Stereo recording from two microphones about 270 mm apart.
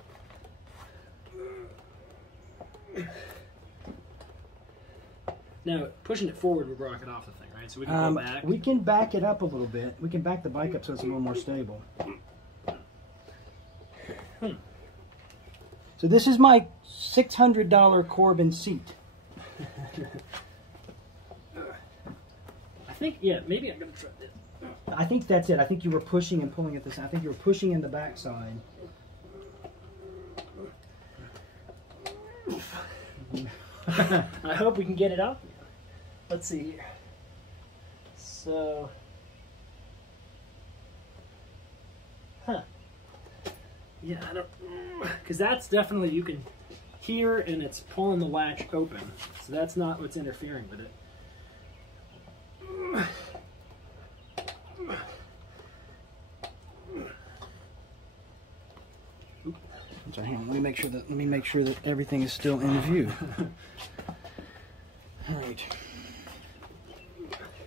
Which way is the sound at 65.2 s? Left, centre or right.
Right.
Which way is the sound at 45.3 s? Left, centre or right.
Centre.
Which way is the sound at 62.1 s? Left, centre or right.
Centre.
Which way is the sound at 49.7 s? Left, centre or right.
Centre.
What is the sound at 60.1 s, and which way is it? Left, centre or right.
Speech, right.